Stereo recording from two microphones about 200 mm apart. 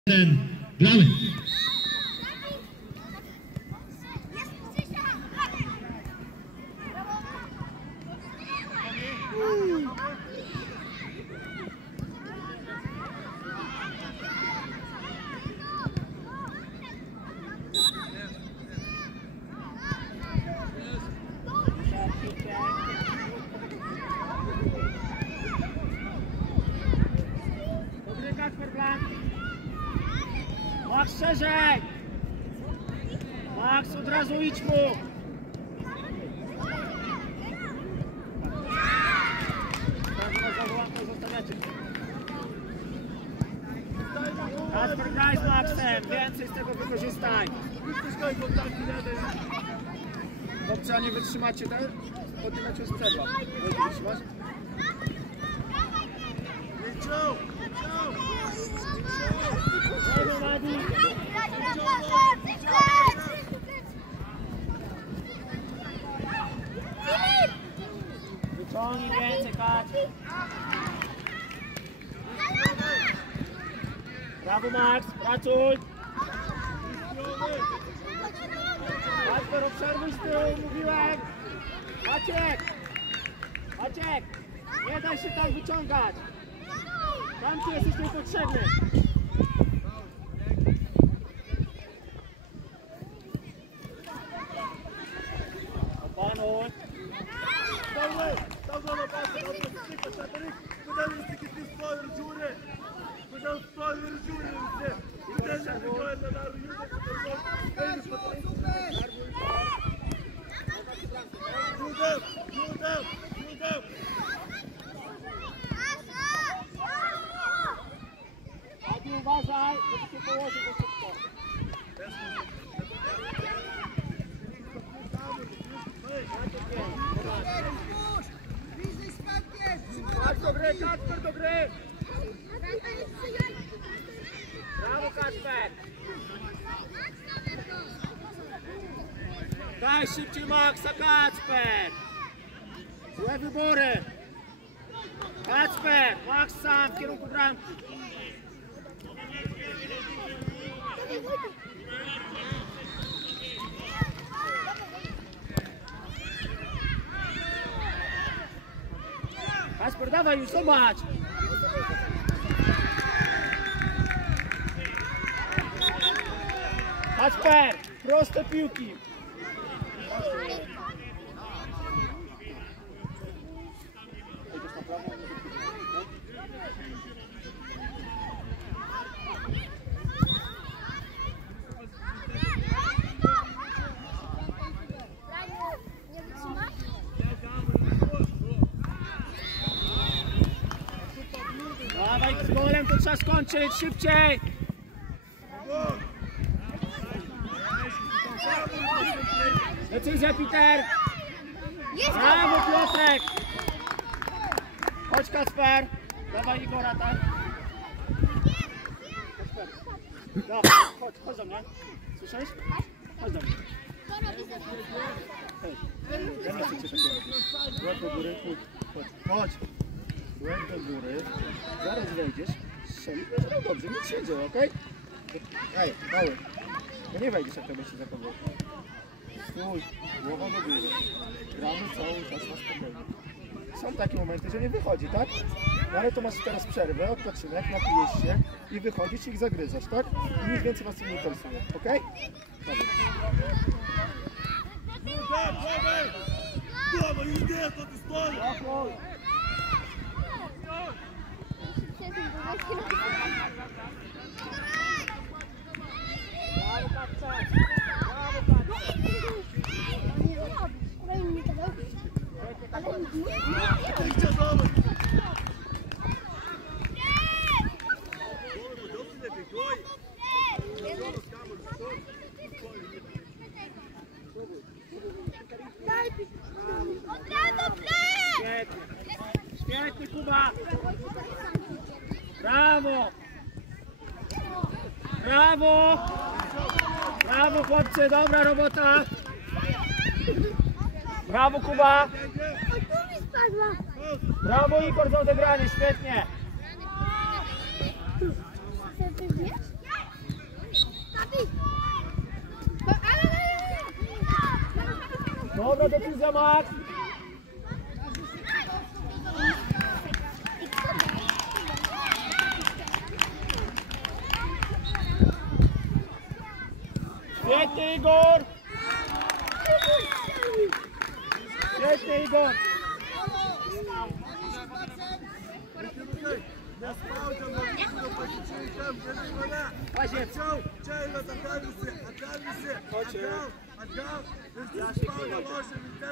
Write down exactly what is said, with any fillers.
Ten, gramy! Max, szerzej! Max, od razu idź mu! Kasper, graj z Maxem! Więcej z tego wykorzystaj! Dobrze, a nie wytrzymacie ten? Po tym meczu jest przerwa. Nie wytrzymasz? Wyciągnij więcej, Kać. Brawo, Max, pracuj. Kasper, obserwuj z tyłu, mówiłem. Maciek, Maciek, nie daj się tak wyciągać. Tam ci jesteś niepotrzebny. Opanuj. Dobrze, dobrze na pasę, dobrze, tylko cztery. Podajmy z takiej swoje dziury. Podajmy swoje dziury. Uderzę, wykołem na naród. Judę, Judę, Judę. Adi, uważaj, żeby się położyć do szybko. Kacper do gry, Kacper do gry! Brawo, Kacper! Daj szybciej Maxa, Kacper! Złe wybory! Kacper! Max sam w kierunku bramki! Kasper, dawaj już, zobacz! Kasper, proste piłki! Dawaj, z golem to trzeba skończyć, szybciej! Decyzja, Peter! Brawo, Piotrek! Chodź, Kacper! Dawaj, Igora, tak? Dawaj, chodź, chodź do mnie. Słyszysz? Chodź do mnie. Hej, ja nie chcę cię takiego. Łeb do góry, chodź, chodź. Łeb do góry. Zaraz wejdziesz. Strzelisz, no dobrze, nic się dzieje, okej? Ej, mały. To nie wejdziesz, jak to by się zachował. Stój, głowa do góry. Gramy cały czas na spokojnie. Są takie momenty, że nie wychodzi, tak? No ale to masz teraz przerwę, odpoczynek, napijesz się i wychodzisz i ich zagryzasz, tak? I nic więcej was nie interesuje, okej? Dobra. Świetnie, Kuba! Brawo! Brawo! Brawo, chłopcy, dobra robota! Brawo, Kuba! Brawo, Igor, za odegranie, świetnie! Dobra decyzja, Max! Świetnie, Igor! Świetnie, Igor! Chodź,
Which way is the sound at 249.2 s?
55° right (ahead or behind).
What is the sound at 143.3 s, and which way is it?
Speech, 50° right (ahead or behind).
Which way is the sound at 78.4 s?
55° left (ahead or behind).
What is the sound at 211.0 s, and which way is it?
Speech, 40° right (ahead or behind).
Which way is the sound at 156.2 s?
35° left (ahead or behind).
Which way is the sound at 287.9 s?
50° right (ahead or behind).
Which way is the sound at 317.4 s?
35° right (ahead or behind).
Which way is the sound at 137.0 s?
55° right (ahead or behind).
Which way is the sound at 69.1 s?
35° right (ahead or behind).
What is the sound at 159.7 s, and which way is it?
Speech, 50° right (ahead or behind).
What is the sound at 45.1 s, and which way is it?
Speech, 45° right (ahead or behind).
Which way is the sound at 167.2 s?
40° right (ahead or behind).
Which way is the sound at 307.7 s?
55° left (ahead or behind).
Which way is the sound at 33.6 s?
50° right (ahead or behind).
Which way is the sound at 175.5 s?
55° left (ahead or behind).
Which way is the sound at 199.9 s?
55° right (ahead or behind).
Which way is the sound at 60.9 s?
40° left (ahead or behind).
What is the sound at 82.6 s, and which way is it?
Run, 55° left (ahead or behind).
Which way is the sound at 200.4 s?
55° right (ahead or behind).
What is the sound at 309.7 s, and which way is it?
Run, 50° left (ahead or behind).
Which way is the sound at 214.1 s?
30° right (ahead or behind).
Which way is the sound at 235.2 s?
60° left (ahead or behind).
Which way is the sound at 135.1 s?
60° right (ahead or behind).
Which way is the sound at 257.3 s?
5° left (ahead or behind).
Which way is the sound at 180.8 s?
55° left (ahead or behind).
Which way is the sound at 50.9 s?
55° right (ahead or behind).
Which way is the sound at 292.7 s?
50° right (ahead or behind).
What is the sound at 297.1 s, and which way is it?
Run, 55° left (ahead or behind).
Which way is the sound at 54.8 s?
55° left (ahead or behind).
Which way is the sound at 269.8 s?
35° right (ahead or behind).